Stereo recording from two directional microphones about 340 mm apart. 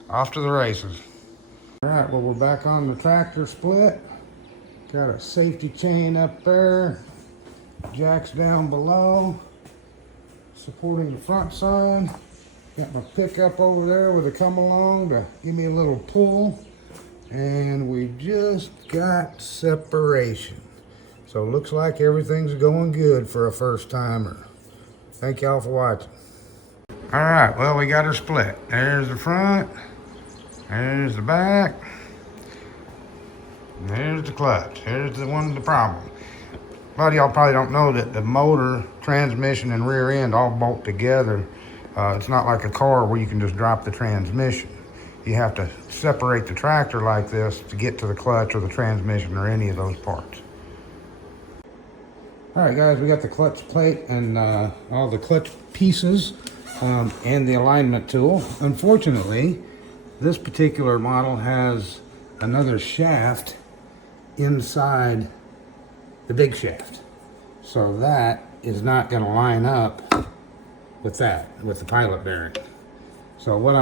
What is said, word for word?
off to the races. All right, well, we're back on the tractor split. Got a safety chain up there. Jacks down below, supporting the front side. Got my pickup over there with a come along to give me a little pull. And we just got separation. So it looks like everything's going good for a first timer. Thank y'all for watching. All right, well, we got her split. There's the front, there's the back, there's the clutch. Here's the one, the problem. A lot of y'all probably don't know that the motor, transmission, and rear end all bolt together. Uh, it's not like a car where you can just drop the transmission. You have to separate the tractor like this to get to the clutch or the transmission or any of those parts. All right, guys, we got the clutch plate and uh, all the clutch pieces um, and the alignment tool. Unfortunately, this particular model has another shaft inside the big shaft. So that is not going to line up with that, with the pilot bearing. So what I'm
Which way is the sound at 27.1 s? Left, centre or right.
Centre.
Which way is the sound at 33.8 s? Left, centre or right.
Centre.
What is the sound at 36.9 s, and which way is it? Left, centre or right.
Speech, centre.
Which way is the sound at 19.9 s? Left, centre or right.
Centre.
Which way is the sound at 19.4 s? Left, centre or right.
Centre.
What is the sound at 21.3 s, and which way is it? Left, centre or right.
Speech, centre.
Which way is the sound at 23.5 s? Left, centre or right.
Centre.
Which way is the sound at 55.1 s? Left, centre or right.
Centre.